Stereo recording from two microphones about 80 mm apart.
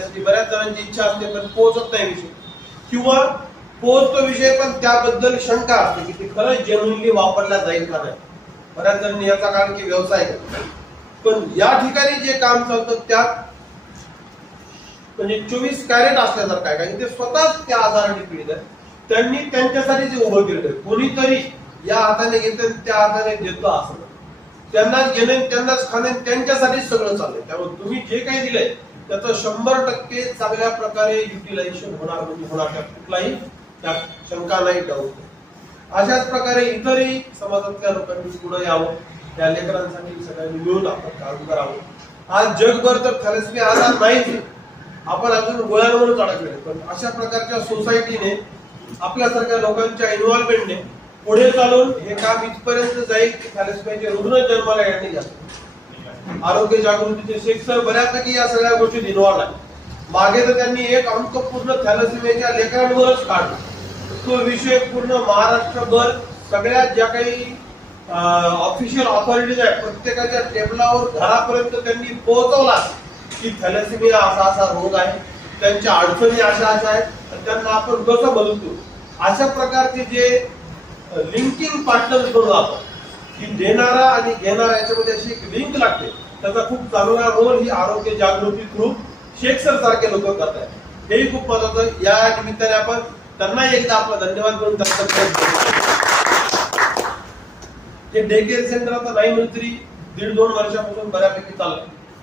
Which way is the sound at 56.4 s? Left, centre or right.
Centre.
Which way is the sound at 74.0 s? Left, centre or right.
Centre.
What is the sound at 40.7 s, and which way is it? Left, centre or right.
A man's voice, centre.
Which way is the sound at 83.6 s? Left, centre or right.
Centre.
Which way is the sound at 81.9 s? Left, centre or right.
Centre.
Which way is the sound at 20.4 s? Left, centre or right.
Centre.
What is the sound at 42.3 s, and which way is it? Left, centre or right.
A man's voice, centre.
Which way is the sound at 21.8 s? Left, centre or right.
Centre.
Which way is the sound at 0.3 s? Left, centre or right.
Centre.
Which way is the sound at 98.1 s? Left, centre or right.
Centre.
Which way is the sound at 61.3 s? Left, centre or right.
Centre.